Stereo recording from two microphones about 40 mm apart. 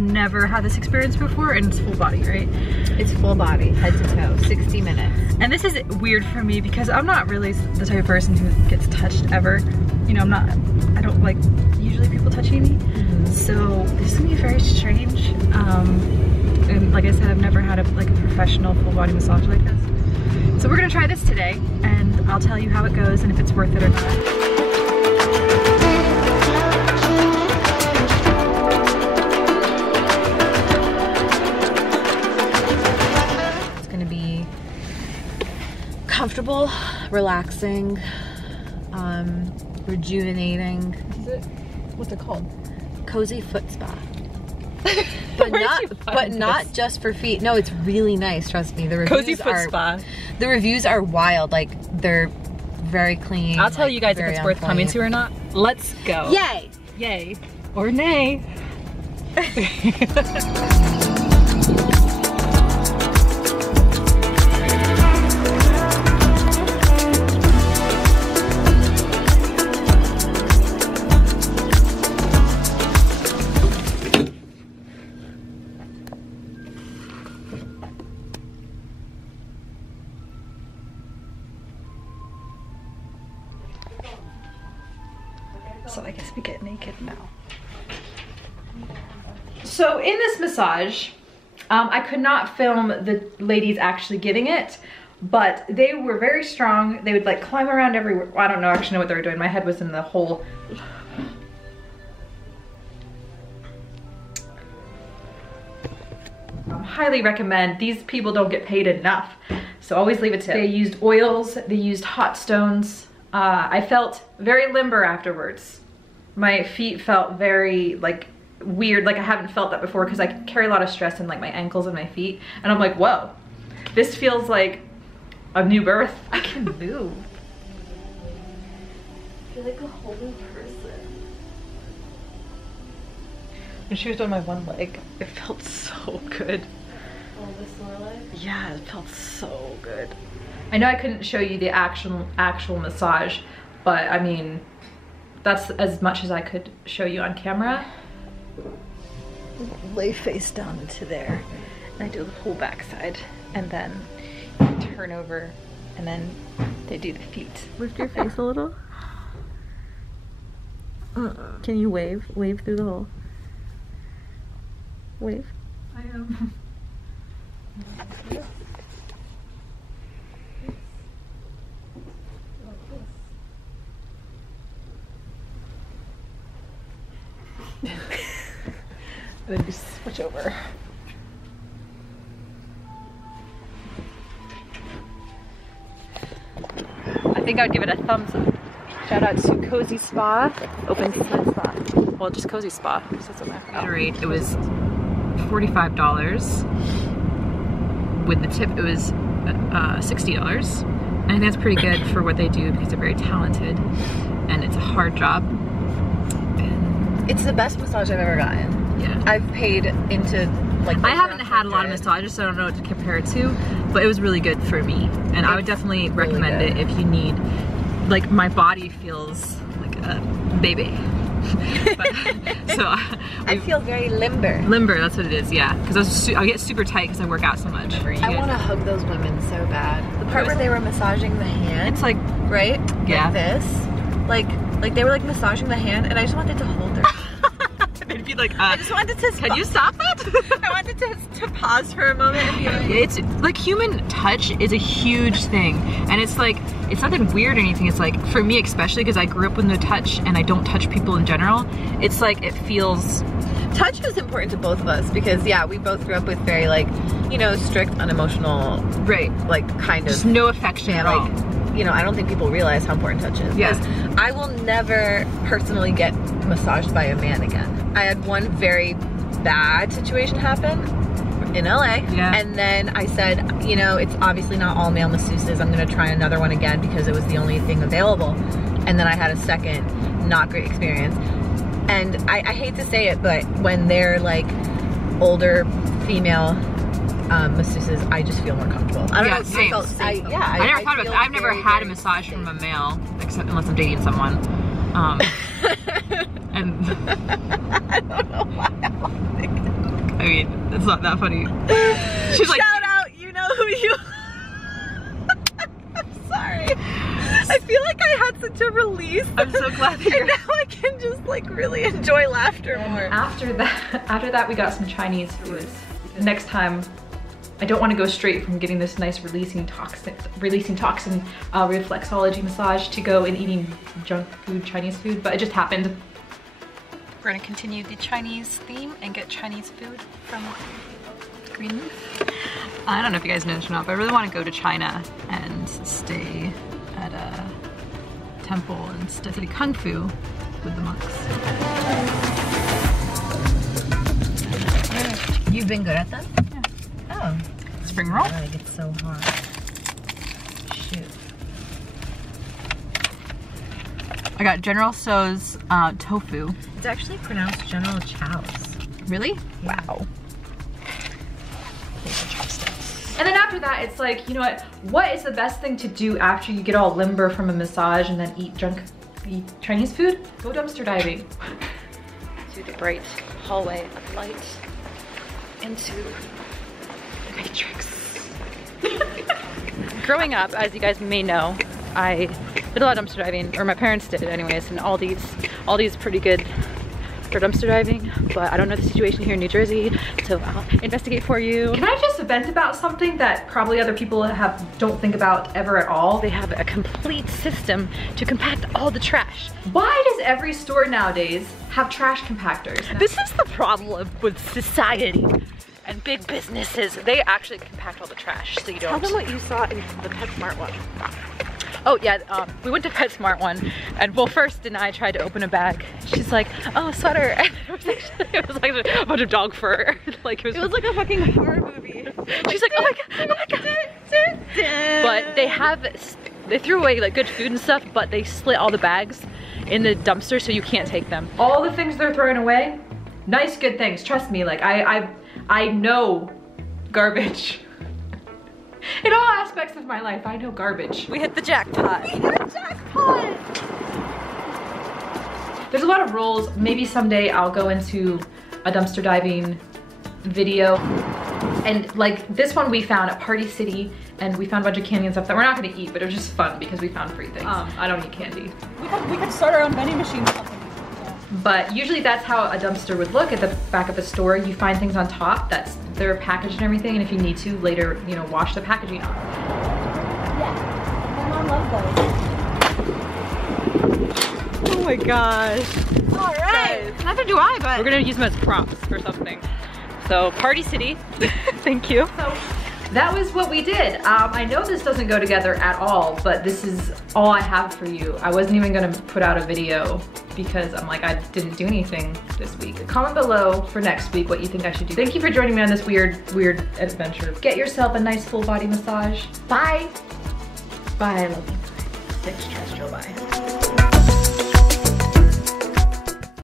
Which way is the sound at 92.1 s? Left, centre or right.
Centre.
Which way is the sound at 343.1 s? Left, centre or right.
Centre.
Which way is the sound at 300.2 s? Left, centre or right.
Centre.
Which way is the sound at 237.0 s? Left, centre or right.
Centre.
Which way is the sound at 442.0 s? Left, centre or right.
Centre.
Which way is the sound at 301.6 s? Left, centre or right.
Centre.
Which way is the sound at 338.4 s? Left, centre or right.
Centre.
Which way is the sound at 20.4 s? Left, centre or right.
Centre.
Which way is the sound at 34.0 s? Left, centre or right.
Centre.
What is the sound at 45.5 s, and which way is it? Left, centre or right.
Speech, centre.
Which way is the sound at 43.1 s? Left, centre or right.
Centre.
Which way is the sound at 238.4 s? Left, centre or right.
Centre.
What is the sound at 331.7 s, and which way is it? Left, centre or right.
Speech, centre.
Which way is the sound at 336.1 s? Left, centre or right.
Centre.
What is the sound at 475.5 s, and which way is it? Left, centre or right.
Speech, centre.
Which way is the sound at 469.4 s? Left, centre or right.
Centre.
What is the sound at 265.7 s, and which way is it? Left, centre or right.
Speech, centre.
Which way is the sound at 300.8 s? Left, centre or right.
Centre.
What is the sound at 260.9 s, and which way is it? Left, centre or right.
Speech, centre.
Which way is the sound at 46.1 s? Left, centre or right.
Centre.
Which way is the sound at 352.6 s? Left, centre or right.
Left.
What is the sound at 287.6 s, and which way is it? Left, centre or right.
Speech, centre.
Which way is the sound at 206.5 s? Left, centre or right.
Centre.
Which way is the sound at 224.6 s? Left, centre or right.
Centre.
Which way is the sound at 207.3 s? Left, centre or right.
Left.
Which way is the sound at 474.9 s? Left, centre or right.
Centre.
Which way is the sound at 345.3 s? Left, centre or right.
Centre.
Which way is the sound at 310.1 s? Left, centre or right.
Centre.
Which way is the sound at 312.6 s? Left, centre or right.
Centre.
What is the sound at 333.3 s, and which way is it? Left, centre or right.
Speech, centre.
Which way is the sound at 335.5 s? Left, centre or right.
Centre.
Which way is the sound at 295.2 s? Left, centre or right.
Left.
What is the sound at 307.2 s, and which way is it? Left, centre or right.
Vehicle, centre.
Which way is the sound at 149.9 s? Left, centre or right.
Left.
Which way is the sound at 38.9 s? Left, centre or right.
Centre.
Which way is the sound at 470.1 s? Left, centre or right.
Centre.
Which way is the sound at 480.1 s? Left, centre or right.
Centre.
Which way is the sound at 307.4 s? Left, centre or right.
Centre.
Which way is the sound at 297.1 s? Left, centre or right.
Left.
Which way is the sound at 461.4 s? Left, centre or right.
Centre.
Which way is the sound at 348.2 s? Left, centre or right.
Left.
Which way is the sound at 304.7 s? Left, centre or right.
Left.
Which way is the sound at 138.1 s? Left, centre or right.
Centre.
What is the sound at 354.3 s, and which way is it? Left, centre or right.
Speech, centre.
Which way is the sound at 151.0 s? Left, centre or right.
Centre.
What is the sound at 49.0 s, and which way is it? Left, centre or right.
Speech, centre.